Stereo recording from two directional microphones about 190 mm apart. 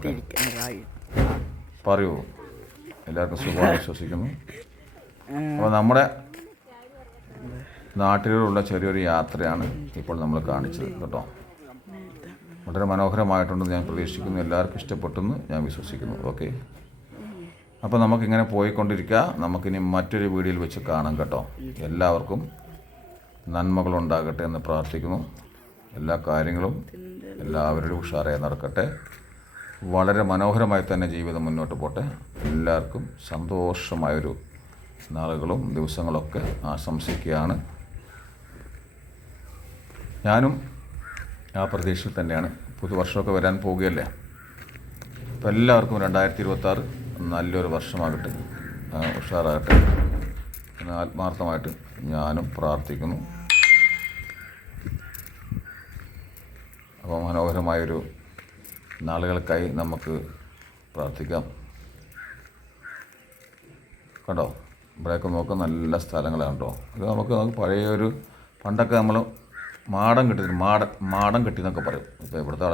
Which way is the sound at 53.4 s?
50° left (ahead or behind).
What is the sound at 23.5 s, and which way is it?
Speech, 5° right (ahead or behind).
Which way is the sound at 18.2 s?
5° right (ahead or behind).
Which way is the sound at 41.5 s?
5° right (ahead or behind).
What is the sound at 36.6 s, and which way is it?
Speech, 5° right (ahead or behind).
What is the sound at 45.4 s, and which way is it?
Speech, 5° right (ahead or behind).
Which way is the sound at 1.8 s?
5° right (ahead or behind).